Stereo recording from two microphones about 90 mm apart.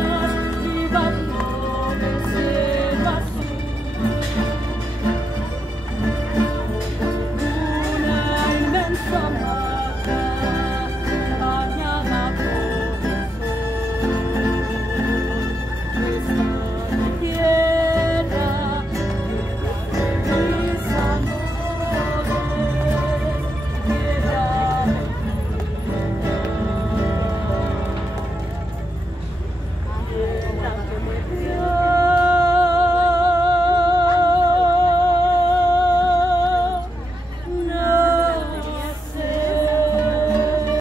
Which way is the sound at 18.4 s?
35° right (ahead or behind).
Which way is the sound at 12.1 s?
40° right (ahead or behind).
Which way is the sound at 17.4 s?
35° right (ahead or behind).